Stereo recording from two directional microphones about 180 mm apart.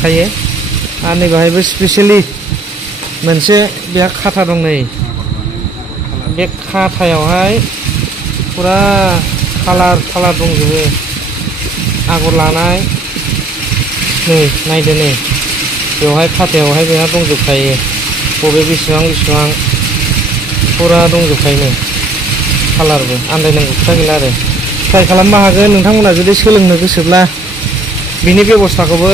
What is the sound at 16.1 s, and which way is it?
Speech, 5° right (ahead or behind).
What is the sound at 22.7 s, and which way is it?
Speech, 5° right (ahead or behind).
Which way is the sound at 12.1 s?
5° right (ahead or behind).